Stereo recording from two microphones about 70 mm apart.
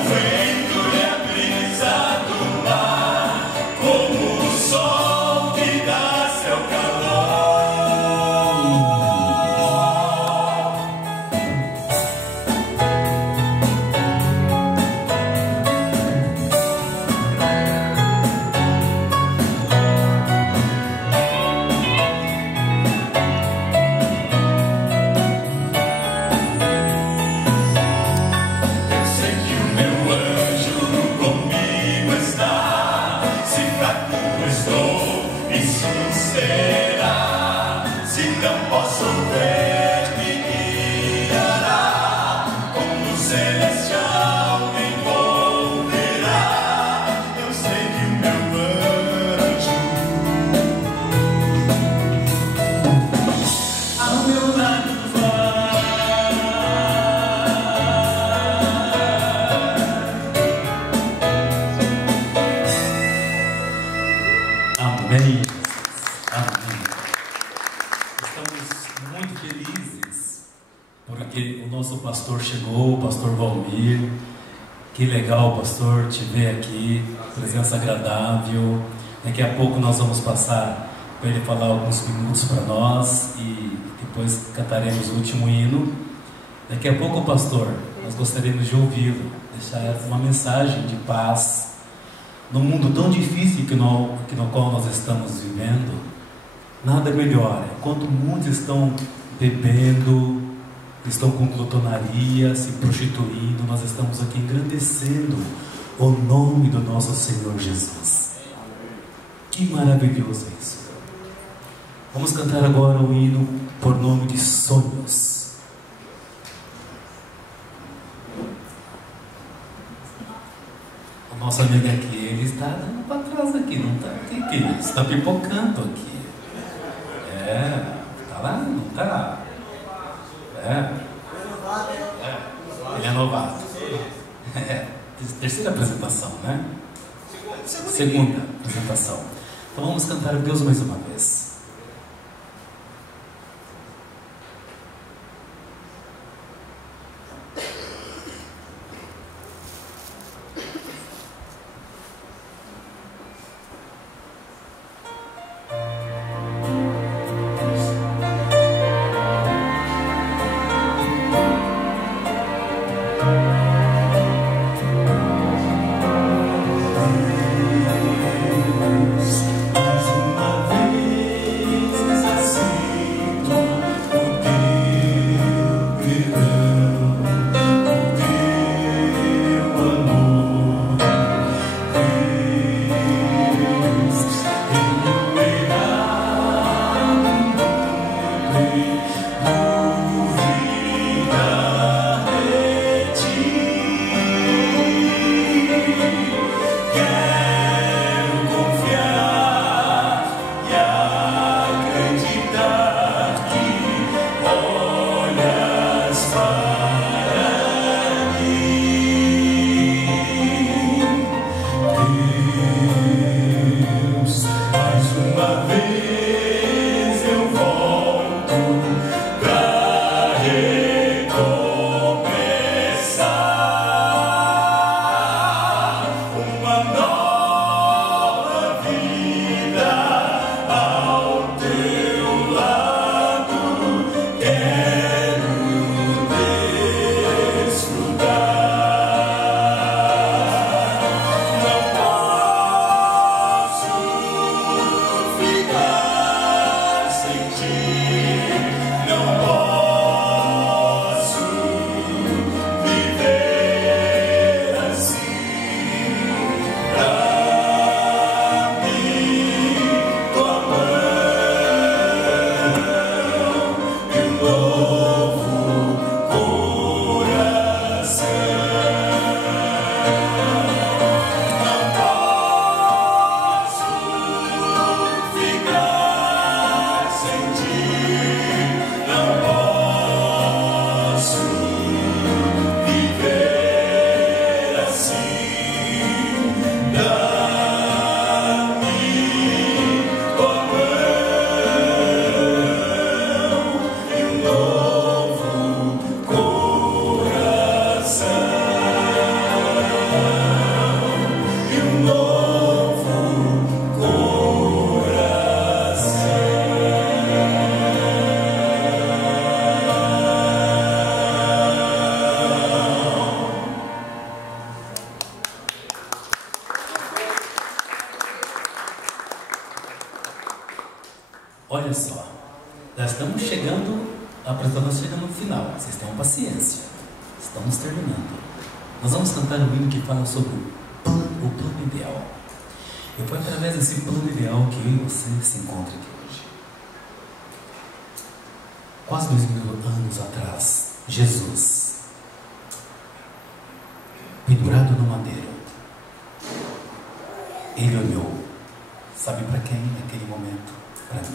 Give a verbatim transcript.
Vento-lhe a brisa do mar, como o sol que dá seu calor. Será, se não posso ver, me guiará, como celestial me envolverá. Eu sei que o meu anjo ao meu lado vai. Amém. Amém. Estamos muito felizes porque o nosso pastor chegou, o pastor Valmir. Que legal, pastor, te ver aqui, presença agradável. Daqui a pouco nós vamos passar para ele falar alguns minutos para nós e depois cantaremos o último hino. Daqui a pouco, pastor, nós gostaríamos de ouvi-lo, deixar uma mensagem de paz no mundo tão difícil que no, que no qual nós estamos vivendo. Nada melhor, enquanto muitos estão bebendo, estão com glutonaria, se prostituindo, nós estamos aqui engrandecendo o nome do nosso Senhor Jesus. Que maravilhoso é isso. Vamos cantar agora o hino por nome de Sonhos. O nosso amigo aqui, ele está dando para trás aqui, não está aqui, querido, está pipocando aqui. É, tá lá, não tá? É. É. Ele é novato. É. Terceira apresentação, né? Segunda apresentação. Então vamos cantar Deus mais uma vez. Olha só, nós estamos chegando, a apresentação chega no final, vocês tenham paciência, estamos terminando. Nós vamos cantar um hino que fala sobre o plano, o plano ideal. E foi através desse plano ideal que eu e você se encontram aqui hoje. Quase dois mil anos atrás, Jesus, pendurado no madeiro, ele olhou, sabe para quem naquele momento? Para mim.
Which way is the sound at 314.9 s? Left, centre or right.
Left.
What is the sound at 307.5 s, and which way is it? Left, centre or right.
Music, right.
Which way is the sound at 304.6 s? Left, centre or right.
Right.